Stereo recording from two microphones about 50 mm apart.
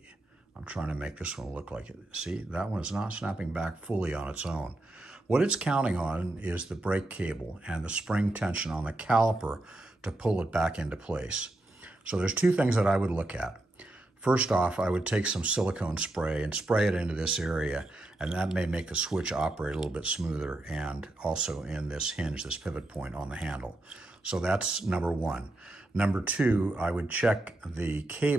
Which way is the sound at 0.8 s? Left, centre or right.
Right.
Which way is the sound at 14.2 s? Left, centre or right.
Right.